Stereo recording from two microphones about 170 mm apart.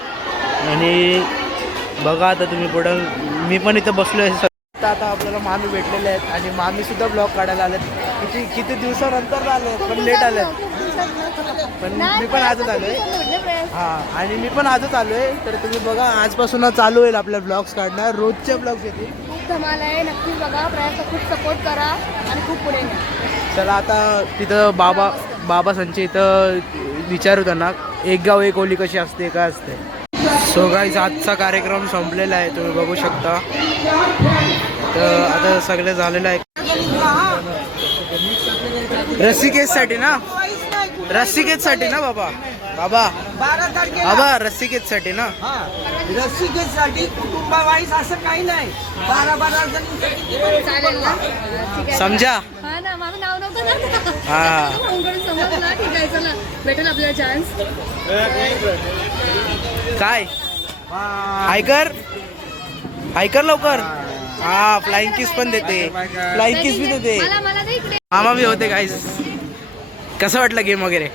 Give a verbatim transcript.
आणि बघा आता तुम्ही पुढं, मी पण इथं बसलो आहे. आता आपल्याला मामी भेटलेले आहेत आणि मामीसुद्धा ब्लॉग काढायला आलेत. किती किती दिवसानंतर आले पण लेट आले, पण मी पण आजच आलो आहे. हां आणि मी पण आजच आलो आहे. तर तुम्ही बघा आजपासून चालू होईल आपल्या ब्लॉग्स काढणार, रोजचे ब्लॉग्स येतील. खूप धमाल आहे, नक्कीच बघा, प्रयास खूप सपोर्ट करा आणि खूप पुढे न्या. चला आता तिथं बाबा बाबा संचे इथं विचारू त्यांना एक गाव एक होली कशी असते, काय असते. सो गाईज आजचा कार्यक्रम संपलेला आहे, तुम्ही बघू शकता. तर आता सगळं झालेलं आहे. रसिकेतसाठी ना, रसिकेतसाठी ना बाबा, बाबा बाबा रसिकेतसाठी ना, रसिकेतसाठी कुटुंबावाईज असं काही नाही. बारा बारा जण समजा. हा भेटेल आपल्याला चान्स. काय हायकर हायकर लवकर. हा फ्लाइंग किस पण देते, फ्लाइंग किस भी देते. मामा भी होते गाईस. कसं वाटलं गेम वगैरे?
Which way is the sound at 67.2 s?
70° left (ahead or behind).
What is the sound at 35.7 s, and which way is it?
Speech, 5° right (ahead or behind).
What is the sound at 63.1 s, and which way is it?
Speech, 5° right (ahead or behind).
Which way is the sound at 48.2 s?
25° right (ahead or behind).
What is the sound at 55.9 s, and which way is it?
Speech, 70° left (ahead or behind).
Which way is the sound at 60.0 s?
10° right (ahead or behind).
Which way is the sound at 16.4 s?
25° left (ahead or behind).